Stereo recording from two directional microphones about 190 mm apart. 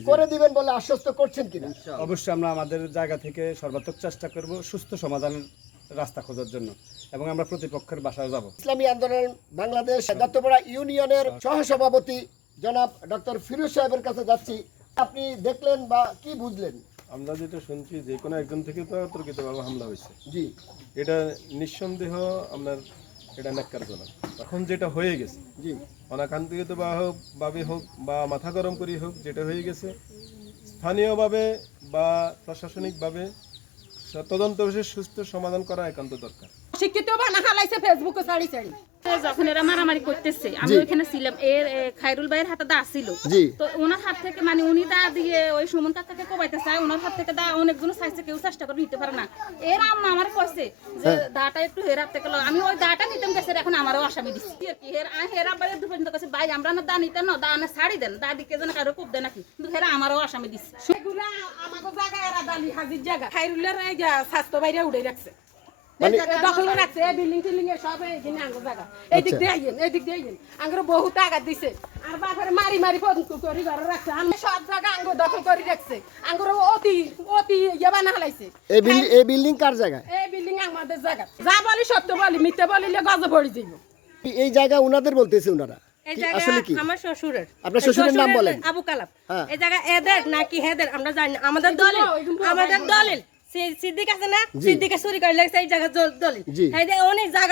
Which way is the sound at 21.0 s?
10° left (ahead or behind).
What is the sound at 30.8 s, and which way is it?
Speech, 15° left (ahead or behind).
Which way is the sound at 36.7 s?
25° right (ahead or behind).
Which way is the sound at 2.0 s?
10° left (ahead or behind).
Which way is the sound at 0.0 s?
5° right (ahead or behind).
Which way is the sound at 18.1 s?
10° left (ahead or behind).